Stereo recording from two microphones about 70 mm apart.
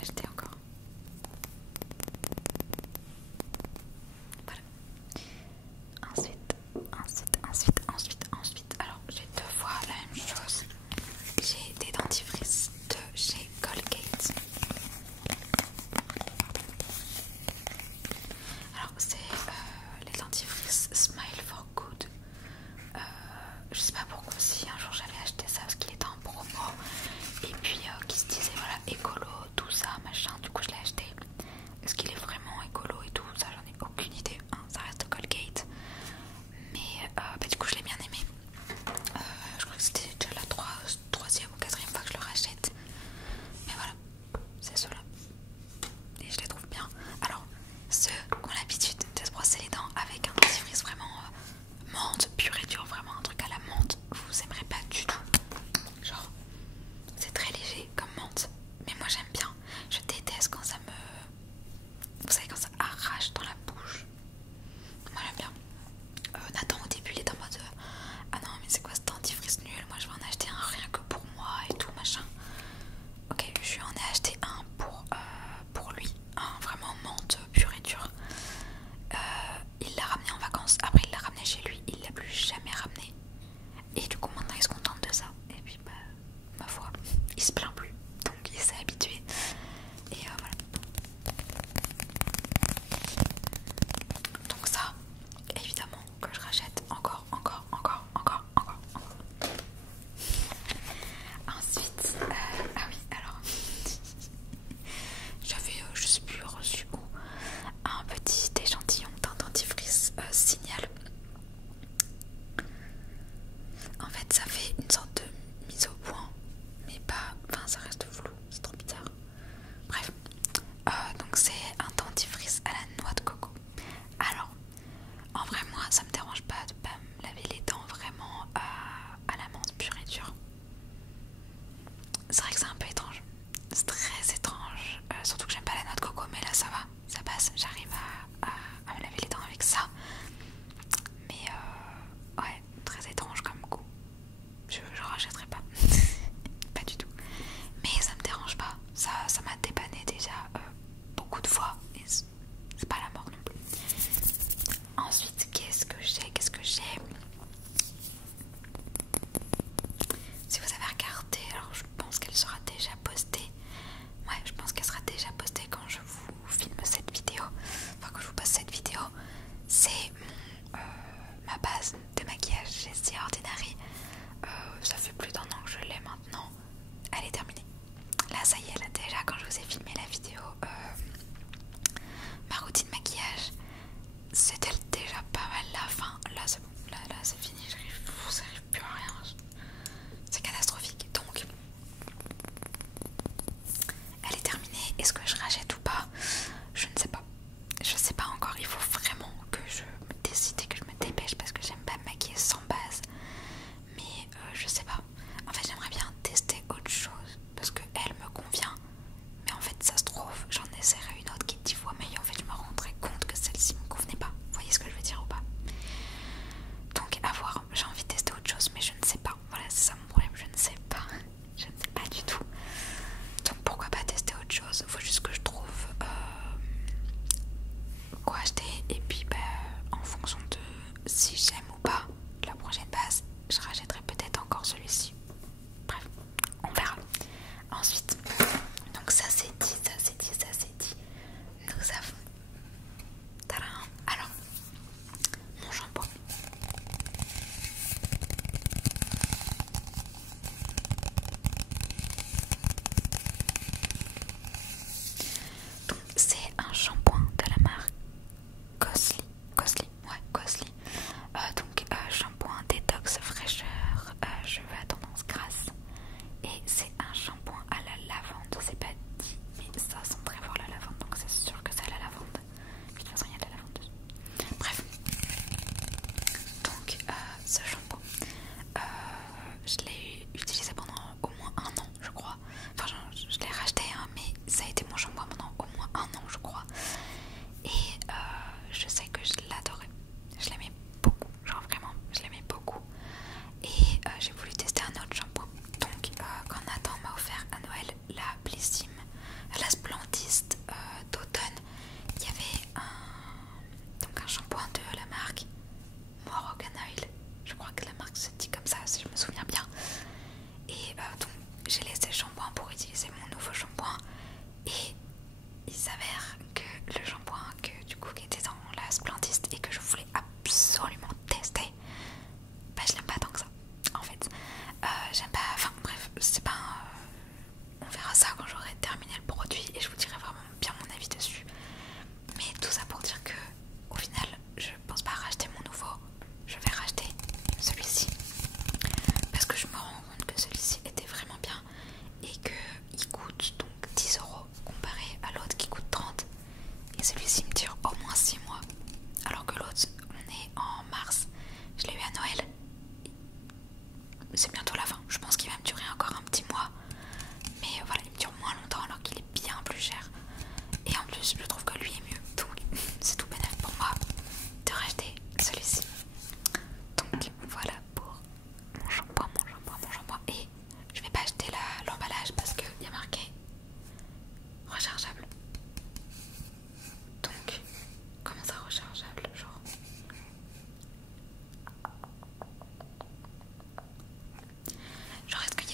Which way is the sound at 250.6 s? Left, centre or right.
Right.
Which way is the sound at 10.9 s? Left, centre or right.
Centre.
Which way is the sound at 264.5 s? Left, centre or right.
Centre.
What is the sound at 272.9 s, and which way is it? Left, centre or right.
Whispering, right.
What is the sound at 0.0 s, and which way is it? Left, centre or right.
Whispering, centre.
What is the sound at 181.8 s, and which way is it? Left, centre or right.
Whispering, centre.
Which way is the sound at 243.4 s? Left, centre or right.
Centre.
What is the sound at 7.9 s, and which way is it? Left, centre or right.
Whispering, centre.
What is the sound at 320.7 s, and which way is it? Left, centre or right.
Whispering, centre.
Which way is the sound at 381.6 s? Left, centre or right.
Centre.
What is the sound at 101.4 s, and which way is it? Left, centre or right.
Whispering, centre.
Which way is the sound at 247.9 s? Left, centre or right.
Left.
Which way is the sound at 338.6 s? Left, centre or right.
Right.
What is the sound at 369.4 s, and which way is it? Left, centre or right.
Whispering, centre.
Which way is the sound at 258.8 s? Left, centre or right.
Left.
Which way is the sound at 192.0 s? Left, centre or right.
Right.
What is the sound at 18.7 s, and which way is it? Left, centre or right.
Whispering, centre.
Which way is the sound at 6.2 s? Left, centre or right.
Centre.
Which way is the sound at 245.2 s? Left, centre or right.
Centre.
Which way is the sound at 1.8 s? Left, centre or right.
Left.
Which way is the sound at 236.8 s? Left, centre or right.
Centre.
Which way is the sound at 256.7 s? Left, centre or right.
Right.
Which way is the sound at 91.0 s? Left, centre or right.
Centre.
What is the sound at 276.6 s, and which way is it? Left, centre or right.
Whispering, centre.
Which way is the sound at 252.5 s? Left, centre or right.
Left.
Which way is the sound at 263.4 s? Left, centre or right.
Centre.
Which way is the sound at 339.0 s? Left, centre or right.
Right.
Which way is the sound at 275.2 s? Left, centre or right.
Right.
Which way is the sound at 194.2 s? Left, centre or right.
Centre.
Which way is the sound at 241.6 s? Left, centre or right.
Centre.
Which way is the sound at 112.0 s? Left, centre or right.
Centre.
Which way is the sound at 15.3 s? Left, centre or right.
Left.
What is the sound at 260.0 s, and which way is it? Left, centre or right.
Whispering, centre.